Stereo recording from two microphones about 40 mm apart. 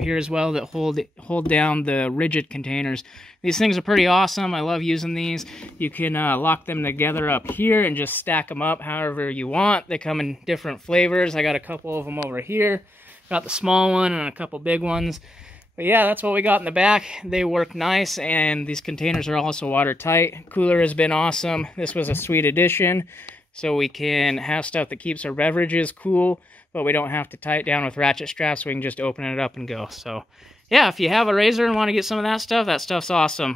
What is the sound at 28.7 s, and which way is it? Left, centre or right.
Speech, left.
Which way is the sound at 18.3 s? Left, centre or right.
Left.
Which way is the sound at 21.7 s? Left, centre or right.
Left.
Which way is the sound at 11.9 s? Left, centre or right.
Right.